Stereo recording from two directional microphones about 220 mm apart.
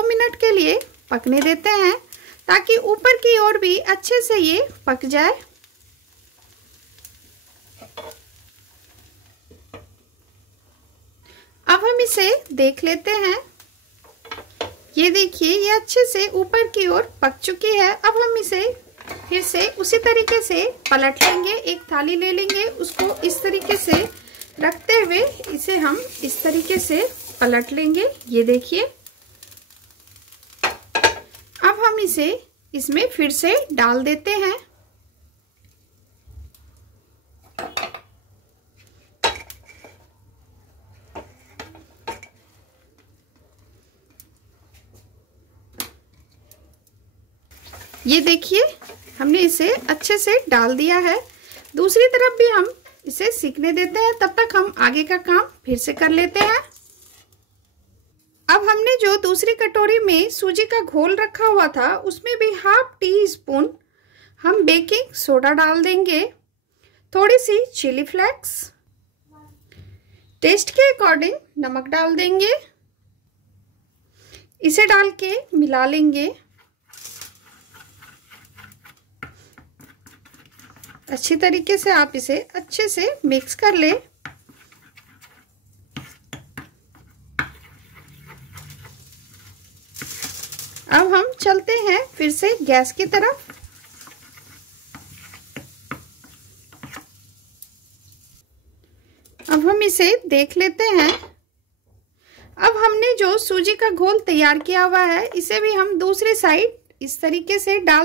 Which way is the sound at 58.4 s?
50° right (ahead or behind).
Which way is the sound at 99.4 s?
45° right (ahead or behind).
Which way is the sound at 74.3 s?
55° right (ahead or behind).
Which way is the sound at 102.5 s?
55° right (ahead or behind).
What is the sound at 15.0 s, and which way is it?
Speech, 50° right (ahead or behind).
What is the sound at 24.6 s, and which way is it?
A woman's voice, 50° right (ahead or behind).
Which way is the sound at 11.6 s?
50° right (ahead or behind).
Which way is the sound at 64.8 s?
50° right (ahead or behind).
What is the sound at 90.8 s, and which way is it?
A woman's voice, 50° right (ahead or behind).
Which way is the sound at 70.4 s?
55° right (ahead or behind).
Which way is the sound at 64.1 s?
50° right (ahead or behind).